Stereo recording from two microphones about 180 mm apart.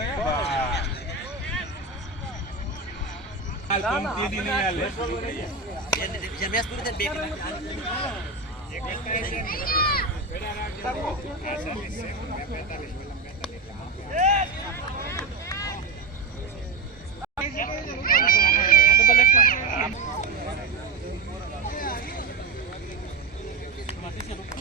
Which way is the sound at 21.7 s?
50° left (ahead or behind).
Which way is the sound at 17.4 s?
50° left (ahead or behind).